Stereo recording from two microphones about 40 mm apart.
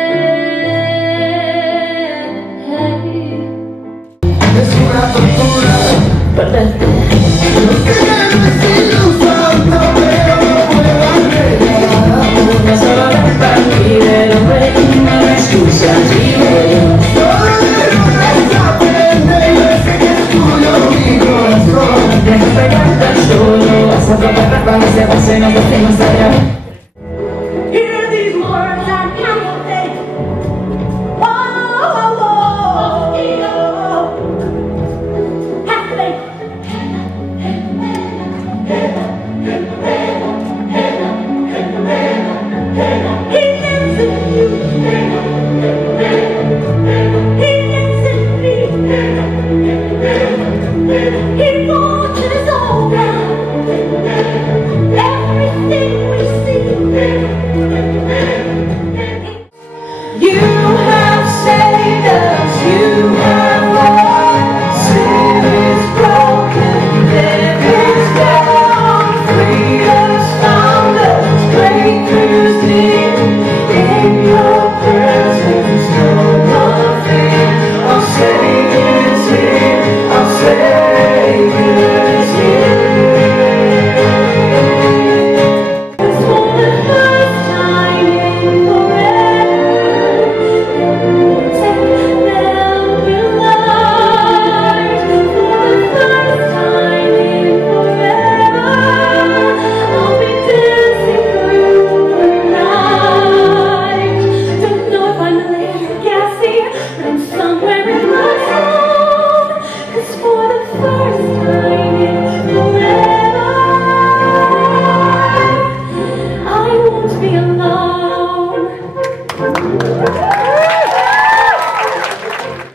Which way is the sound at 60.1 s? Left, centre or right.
Left.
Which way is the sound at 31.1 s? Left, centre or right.
Left.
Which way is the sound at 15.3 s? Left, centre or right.
Left.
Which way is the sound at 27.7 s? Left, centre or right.
Left.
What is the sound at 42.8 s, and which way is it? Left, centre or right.
Music, left.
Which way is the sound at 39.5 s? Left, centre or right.
Left.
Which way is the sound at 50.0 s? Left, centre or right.
Left.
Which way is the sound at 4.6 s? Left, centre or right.
Left.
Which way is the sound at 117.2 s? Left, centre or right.
Left.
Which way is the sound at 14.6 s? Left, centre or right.
Left.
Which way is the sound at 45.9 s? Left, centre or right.
Left.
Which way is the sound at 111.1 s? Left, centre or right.
Left.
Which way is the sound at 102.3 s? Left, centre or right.
Left.